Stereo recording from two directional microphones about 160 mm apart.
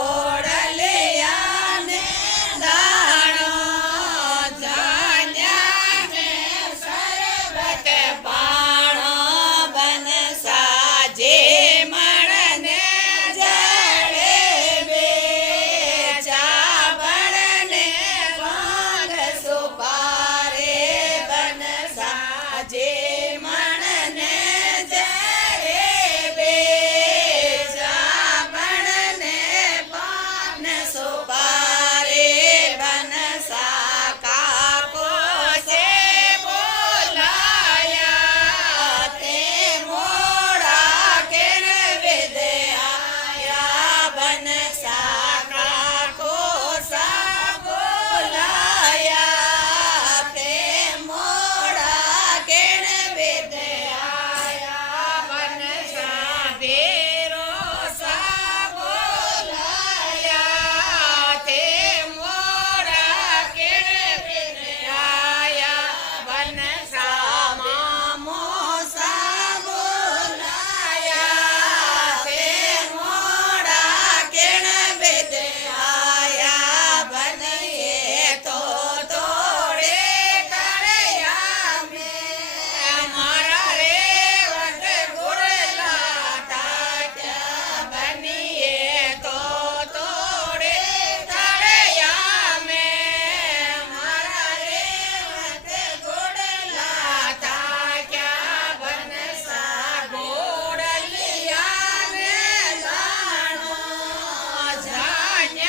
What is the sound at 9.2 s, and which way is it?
Mantra, 45° right (ahead or behind).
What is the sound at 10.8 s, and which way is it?
Chant, 20° right (ahead or behind).